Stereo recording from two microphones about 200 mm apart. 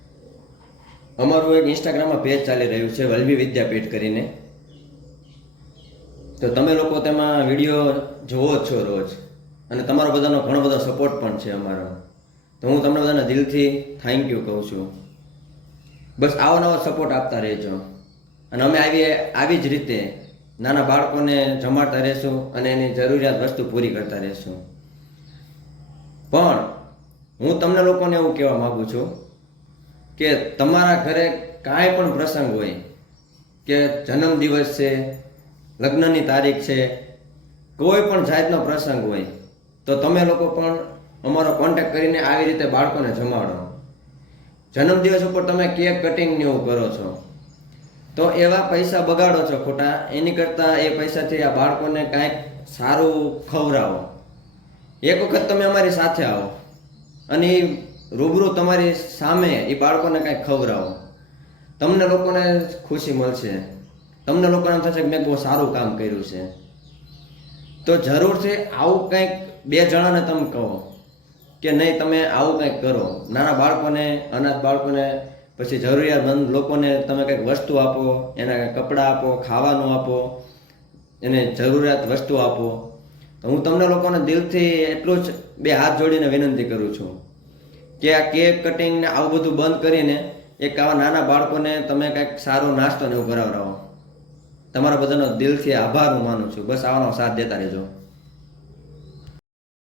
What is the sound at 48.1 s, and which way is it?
A man's voice, 50° left (ahead or behind).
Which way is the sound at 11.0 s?
45° left (ahead or behind).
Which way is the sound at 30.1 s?
50° left (ahead or behind).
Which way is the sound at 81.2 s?
50° left (ahead or behind).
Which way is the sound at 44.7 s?
50° left (ahead or behind).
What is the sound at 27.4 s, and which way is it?
Speech, 50° left (ahead or behind).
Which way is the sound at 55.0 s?
50° left (ahead or behind).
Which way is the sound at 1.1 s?
50° left (ahead or behind).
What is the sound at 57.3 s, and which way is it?
A man's voice, 50° left (ahead or behind).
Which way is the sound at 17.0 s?
50° left (ahead or behind).